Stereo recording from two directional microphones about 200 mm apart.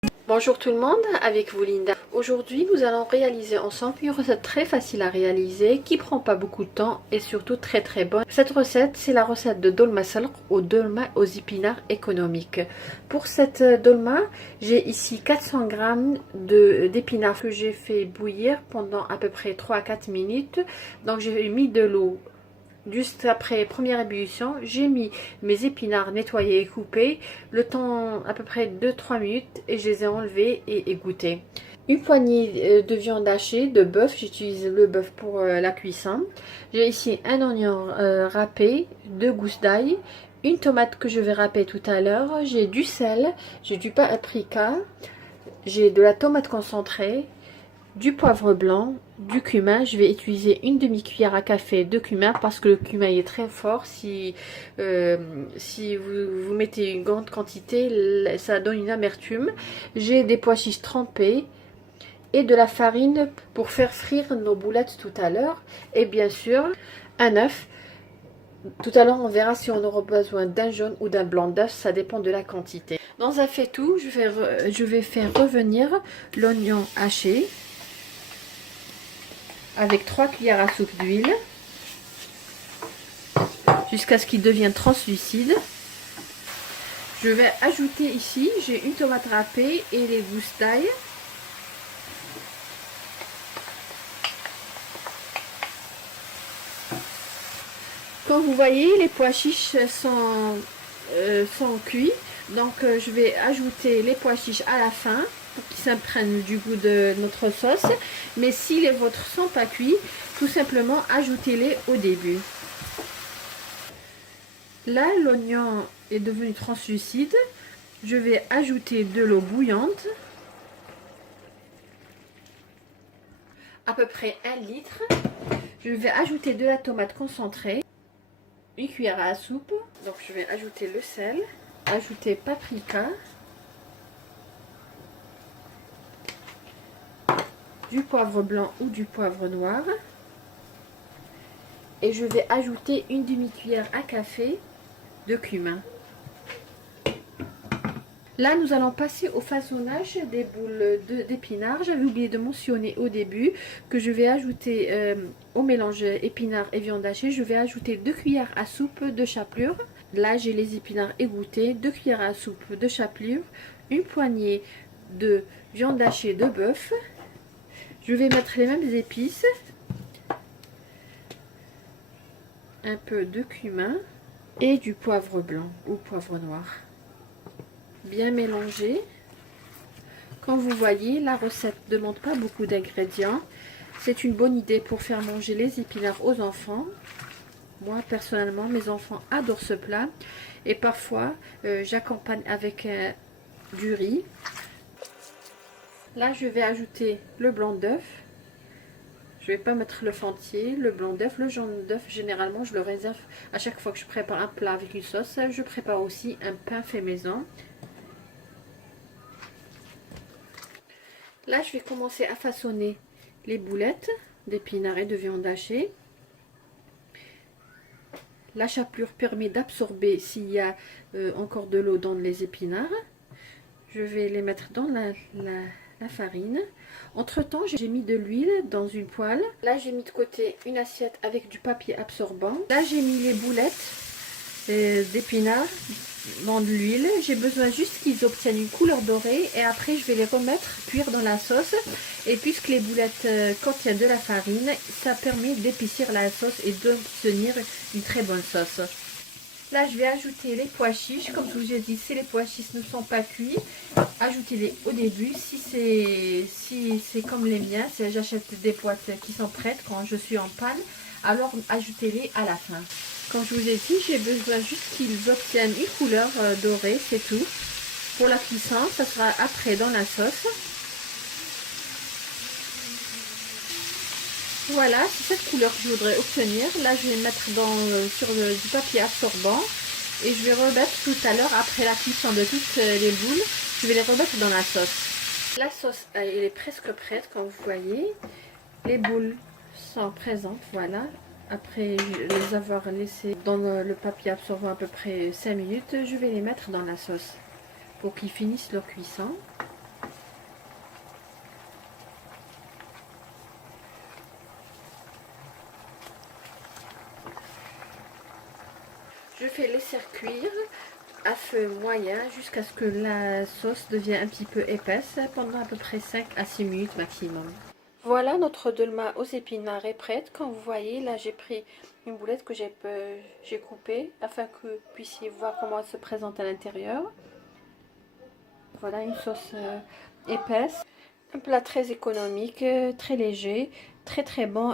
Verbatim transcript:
Bonjour tout le monde, avec vous Linda. Aujourd'hui nous allons réaliser ensemble une recette très facile à réaliser qui prend pas beaucoup de temps et surtout très très bonne. Cette recette c'est la recette de dolma salq ou dolma aux épinards économiques. Pour cette dolma j'ai ici quatre cents grammes d'épinards que j'ai fait bouillir pendant à peu près trois à quatre minutes. Donc j'ai mis de l'eau. Juste après première ébullition, j'ai mis mes épinards nettoyés et coupés, le temps à peu près deux à trois minutes et je les ai enlevés et égoutter. Une poignée de viande hachée, de bœuf, j'utilise le bœuf pour la cuisson. J'ai ici un oignon euh, râpé, deux gousses d'ail, une tomate que je vais râper tout à l'heure, j'ai du sel, j'ai du paprika, j'ai de la tomate concentrée, du poivre blanc, du cumin. Je vais utiliser une demi-cuillère à café de cumin parce que le cumin est très fort. Si, euh, si vous, vous mettez une grande quantité, ça donne une amertume. J'ai des pois chiches trempés et de la farine pour faire frire nos boulettes tout à l'heure. Et bien sûr, un œuf. Tout à l'heure, on verra si on aura besoin d'un jaune ou d'un blanc d'œuf. Ça dépend de la quantité. Dans un faitout, je vais, je vais faire revenir l'oignon haché avec trois cuillères à soupe d'huile jusqu'à ce qu'il devienne translucide. Je vais ajouter ici, j'ai une tomate râpée et les gousses d'ail. Comme vous voyez, les pois chiches sont, euh, sont cuits, donc euh, je vais ajouter les pois chiches à la fin pour qu'ils s'imprègnent du goût de notre sauce. Mais si les vôtres ne sont pas cuits, tout simplement ajoutez-les au début. Là, l'oignon est devenu translucide. Je vais ajouter de l'eau bouillante, à peu près un litre. Je vais ajouter de la tomate concentrée, une cuillère à soupe. Donc je vais ajouter le sel, ajouter paprika, du poivre blanc ou du poivre noir, et je vais ajouter une demi-cuillère à café de cumin. Là nous allons passer au façonnage des boules d'épinards. J'avais oublié de mentionner au début que je vais ajouter euh, au mélange épinards et viande hachée, je vais ajouter deux cuillères à soupe de chapelure. Là j'ai les épinards égouttés, deux cuillères à soupe de chapelure, une poignée de viande hachée de bœuf. Je vais mettre les mêmes épices. un peu de cumin et du poivre blanc ou poivre noir. Bien mélanger. Quand vous voyez, la recette ne demande pas beaucoup d'ingrédients. C'est une bonne idée pour faire manger les épinards aux enfants. Moi, personnellement, mes enfants adorent ce plat. Et parfois, euh, j'accompagne avec euh, du riz. Là, je vais ajouter le blanc d'œuf. Je ne vais pas mettre l'œuf entier, le blanc d'œuf. Le jaune d'œuf, généralement, je le réserve à chaque fois que je prépare un plat avec une sauce. Je prépare aussi un pain fait maison. Là, je vais commencer à façonner les boulettes d'épinards et de viande hachée. La chapelure permet d'absorber s'il y a euh, encore de l'eau dans les épinards. Je vais les mettre dans la, la, la farine. Entre temps, j'ai mis de l'huile dans une poêle. Là, j'ai mis de côté une assiette avec du papier absorbant. Là, j'ai mis les boulettes euh, d'épinards dans de l'huile. J'ai besoin juste qu'ils obtiennent une couleur dorée. Et après, je vais les remettre cuire dans la sauce. Et puisque les boulettes euh, contiennent de la farine, ça permet d'épaissir la sauce et d'obtenir une très bonne sauce. Là, je vais ajouter les pois chiches. Comme je vous ai dit, si les pois chiches ne sont pas cuits, ajoutez-les au début. Si c'est si c'est comme les miens, j'achète des boîtes qui sont prêtes quand je suis en panne, alors ajoutez-les à la fin. Comme je vous ai dit, j'ai besoin juste qu'ils obtiennent une couleur euh, dorée, c'est tout. Pour la cuisson, ça sera après dans la sauce. Voilà, c'est cette couleur que je voudrais obtenir. Là, je vais mettre dans, euh, sur le, du papier absorbant et je vais remettre tout à l'heure, après la cuisson de toutes les boules, je vais les remettre dans la sauce. La sauce, elle est presque prête, comme vous voyez. Les boules sont présentes, voilà. Après les avoir laissées dans le papier absorbant à peu près cinq minutes, je vais les mettre dans la sauce pour qu'ils finissent leur cuisson. Je fais laisser cuire à feu moyen jusqu'à ce que la sauce devienne un petit peu épaisse pendant à peu près cinq à six minutes maximum. Voilà, notre dolma aux épinards est prête. Comme vous voyez, là j'ai pris une boulette que j'ai euh, j'ai coupée afin que vous puissiez voir comment elle se présente à l'intérieur. Voilà une sauce euh, épaisse. Un plat très économique, euh, très léger, très très bon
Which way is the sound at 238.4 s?
40° right (ahead or behind).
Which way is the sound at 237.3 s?
50° right (ahead or behind).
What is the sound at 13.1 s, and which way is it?
Speech, 15° left (ahead or behind).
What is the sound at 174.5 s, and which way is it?
Speech, 35° right (ahead or behind).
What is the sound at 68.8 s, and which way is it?
Speech, 20° left (ahead or behind).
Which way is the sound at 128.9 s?
40° right (ahead or behind).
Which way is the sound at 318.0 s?
5° right (ahead or behind).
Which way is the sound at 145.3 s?
50° right (ahead or behind).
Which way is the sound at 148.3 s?
50° right (ahead or behind).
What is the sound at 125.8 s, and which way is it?
Speech, 50° right (ahead or behind).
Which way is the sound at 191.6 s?
50° right (ahead or behind).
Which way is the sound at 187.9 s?
50° right (ahead or behind).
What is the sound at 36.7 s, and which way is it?
Speech, 15° right (ahead or behind).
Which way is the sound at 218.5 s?
45° right (ahead or behind).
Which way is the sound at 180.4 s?
50° right (ahead or behind).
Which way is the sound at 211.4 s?
45° right (ahead or behind).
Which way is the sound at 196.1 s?
45° right (ahead or behind).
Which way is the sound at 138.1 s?
45° right (ahead or behind).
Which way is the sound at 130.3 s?
50° right (ahead or behind).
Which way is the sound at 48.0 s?
30° right (ahead or behind).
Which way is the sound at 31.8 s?
25° left (ahead or behind).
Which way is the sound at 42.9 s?
20° left (ahead or behind).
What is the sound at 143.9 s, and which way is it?
Speech, 55° right (ahead or behind).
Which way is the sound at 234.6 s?
55° right (ahead or behind).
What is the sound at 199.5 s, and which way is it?
A woman's voice, 50° right (ahead or behind).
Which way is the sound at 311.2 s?
50° right (ahead or behind).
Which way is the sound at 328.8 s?
5° right (ahead or behind).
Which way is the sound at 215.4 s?
50° right (ahead or behind).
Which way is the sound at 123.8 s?
50° right (ahead or behind).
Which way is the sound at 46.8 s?
10° right (ahead or behind).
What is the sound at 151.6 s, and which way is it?
Speech, 50° right (ahead or behind).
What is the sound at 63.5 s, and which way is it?
A woman's voice, 10° left (ahead or behind).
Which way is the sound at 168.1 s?
45° right (ahead or behind).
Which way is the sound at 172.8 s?
55° right (ahead or behind).